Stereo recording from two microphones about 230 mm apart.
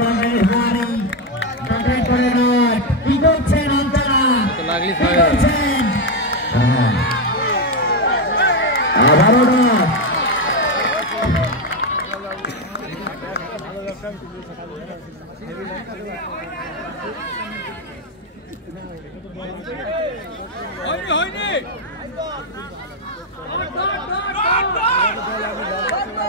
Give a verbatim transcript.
হয়নি হয়নি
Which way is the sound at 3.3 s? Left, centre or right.
Left.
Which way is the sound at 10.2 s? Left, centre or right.
Left.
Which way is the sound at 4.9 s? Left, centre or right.
Left.